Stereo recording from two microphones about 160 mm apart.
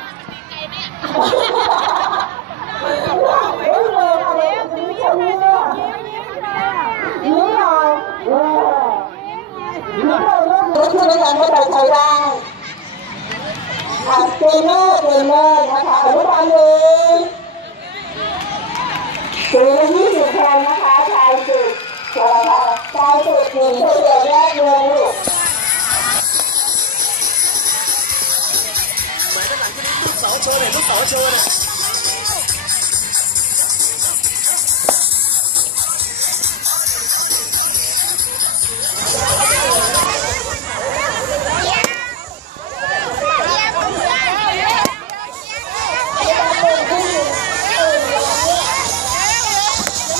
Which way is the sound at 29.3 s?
65° right (ahead or behind).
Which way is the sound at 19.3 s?
40° left (ahead or behind).